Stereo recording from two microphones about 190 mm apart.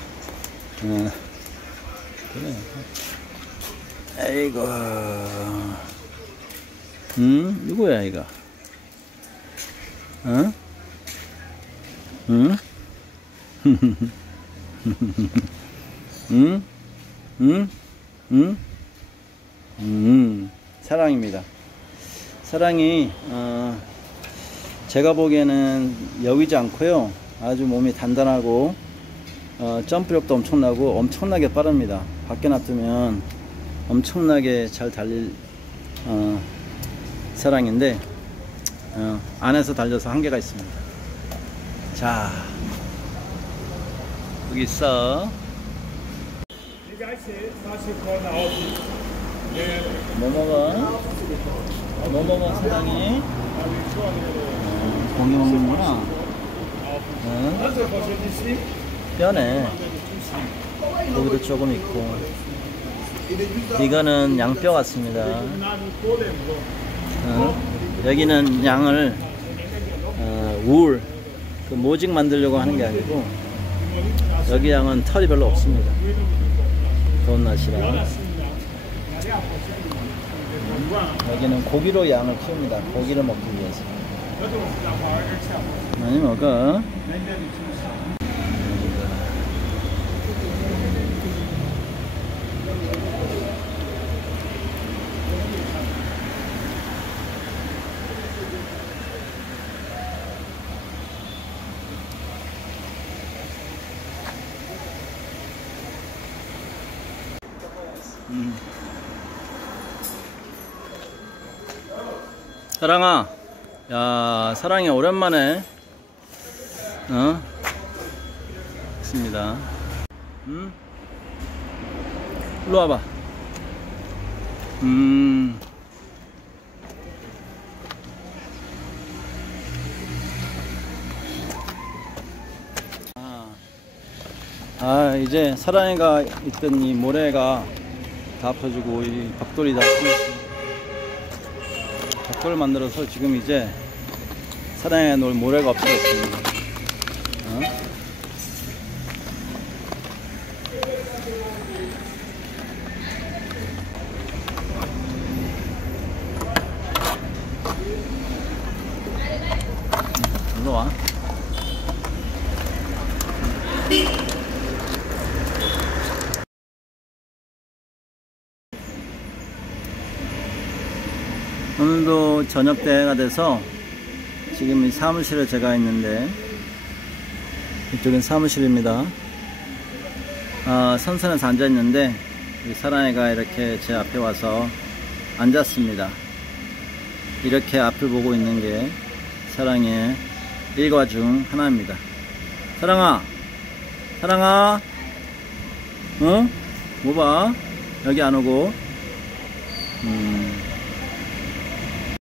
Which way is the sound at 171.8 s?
10° right (ahead or behind).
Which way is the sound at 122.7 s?
Centre (ahead or behind).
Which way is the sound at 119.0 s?
5° right (ahead or behind).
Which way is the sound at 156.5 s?
5° right (ahead or behind).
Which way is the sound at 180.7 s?
10° right (ahead or behind).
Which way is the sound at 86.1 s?
20° right (ahead or behind).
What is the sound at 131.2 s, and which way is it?
Printer, 65° right (ahead or behind).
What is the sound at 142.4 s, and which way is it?
Speech, centre (ahead or behind).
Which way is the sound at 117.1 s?
5° right (ahead or behind).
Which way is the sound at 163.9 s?
45° right (ahead or behind).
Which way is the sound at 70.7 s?
Centre (ahead or behind).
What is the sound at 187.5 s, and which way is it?
Speech, 5° right (ahead or behind).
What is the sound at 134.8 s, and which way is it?
Speech, 10° right (ahead or behind).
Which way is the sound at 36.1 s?
5° right (ahead or behind).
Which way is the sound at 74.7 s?
Centre (ahead or behind).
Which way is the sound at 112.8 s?
5° right (ahead or behind).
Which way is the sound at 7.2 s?
Centre (ahead or behind).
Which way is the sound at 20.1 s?
Centre (ahead or behind).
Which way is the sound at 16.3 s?
5° left (ahead or behind).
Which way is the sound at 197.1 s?
10° right (ahead or behind).